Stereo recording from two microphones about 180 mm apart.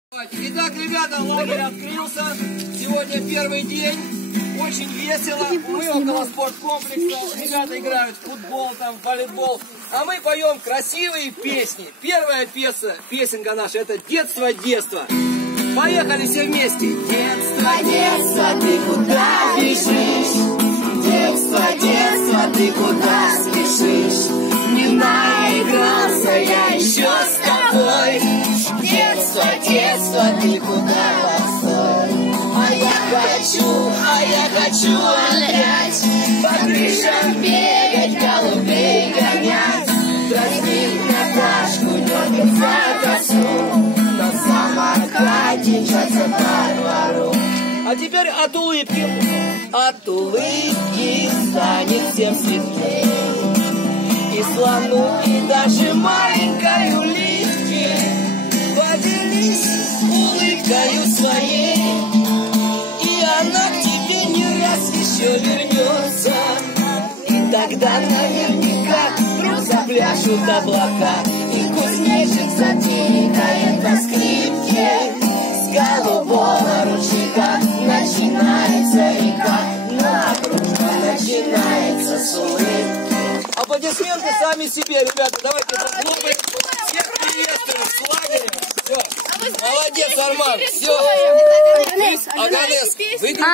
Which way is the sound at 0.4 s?
60° left (ahead or behind).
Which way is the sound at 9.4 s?
65° left (ahead or behind).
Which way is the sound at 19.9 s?
35° left (ahead or behind).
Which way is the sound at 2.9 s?
50° left (ahead or behind).